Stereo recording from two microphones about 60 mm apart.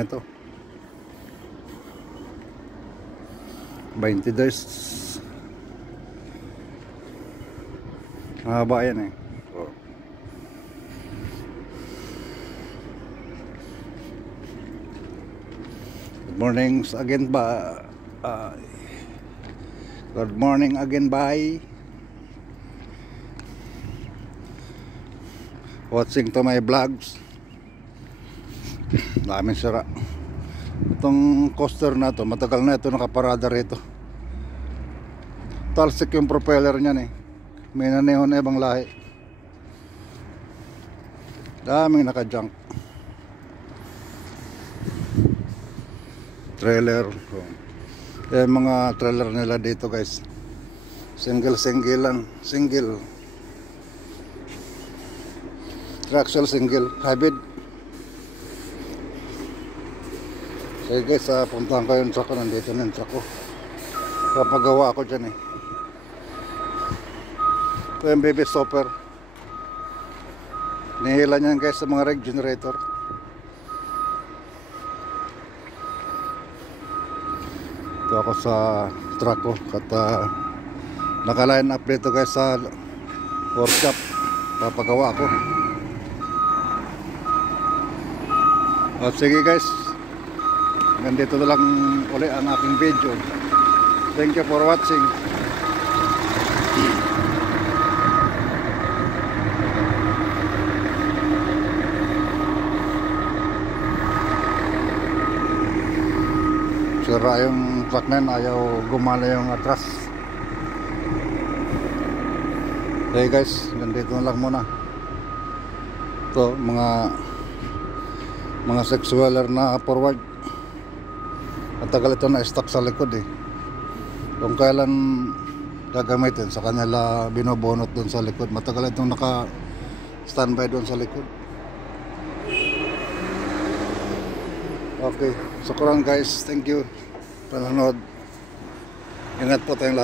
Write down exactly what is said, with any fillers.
Ito twenty-dos. Mahaba yan eh. So, good morning again ba uh, good morning again bye. Watching to my vlogs. Daming sira. Itong coaster na to, matagal na ito nakaparada rito. Talsik yung propeller niyan eh. May nanehon ebang lahi. Daming naka-junk. Trailer. Yung mga trailer nila dito guys. Single single lang. Single. Axle single. Hybrid. Sige guys, uh, puntahan ko yung truck ko. Nandito na yung truck ko. Papagawa ako dyan eh. Ito yung baby stopper. Nihila niyan guys sa mga reg generator. Ito ako sa truck ko. At uh, naka-line up dito guys sa workshop. Papagawa ako. At sige guys, ganito na lang uli ang aking video. Thank you for watching. Sira yung truck na yun, ayaw gumana yung atras. Okay guys, ganito na lang muna. Ito mga mga sexualer na forward. Matagal ito na stock sa likod eh. Kung kailan gagamitin sa kanila binobonot doon sa likod. Matagal itong naka standby doon sa likod. Okay, so kurang guys, thank you. Panonood. Ingat po tayong lahat.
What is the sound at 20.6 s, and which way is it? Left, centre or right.
Speech, centre.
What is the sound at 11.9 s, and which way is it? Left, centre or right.
Rub, left.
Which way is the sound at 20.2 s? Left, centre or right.
Left.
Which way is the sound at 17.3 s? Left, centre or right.
Left.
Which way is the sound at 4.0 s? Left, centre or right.
Left.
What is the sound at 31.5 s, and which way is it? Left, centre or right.
Speech, left.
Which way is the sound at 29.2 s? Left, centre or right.
Left.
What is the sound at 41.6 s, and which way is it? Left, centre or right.
Speech, left.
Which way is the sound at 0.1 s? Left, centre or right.
Left.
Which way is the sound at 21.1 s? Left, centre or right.
Left.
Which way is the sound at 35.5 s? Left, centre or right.
Left.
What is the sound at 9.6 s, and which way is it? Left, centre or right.
Vehicle, left.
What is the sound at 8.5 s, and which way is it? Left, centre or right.
Speech, left.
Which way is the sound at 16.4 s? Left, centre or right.
Left.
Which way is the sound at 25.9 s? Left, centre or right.
Left.